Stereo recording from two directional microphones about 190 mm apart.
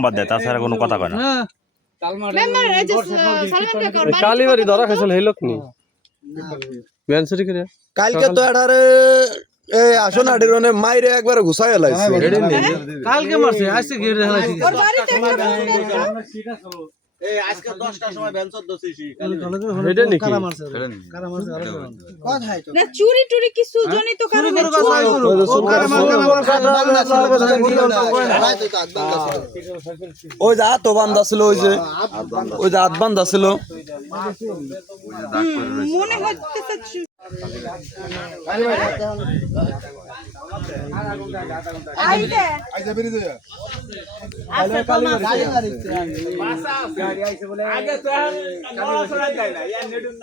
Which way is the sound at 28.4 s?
65° right (ahead or behind).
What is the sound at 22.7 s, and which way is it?
Speech, 40° right (ahead or behind).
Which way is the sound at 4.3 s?
10° left (ahead or behind).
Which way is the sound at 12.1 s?
Centre (ahead or behind).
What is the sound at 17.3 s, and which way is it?
Speech, 50° right (ahead or behind).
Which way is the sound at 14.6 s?
30° right (ahead or behind).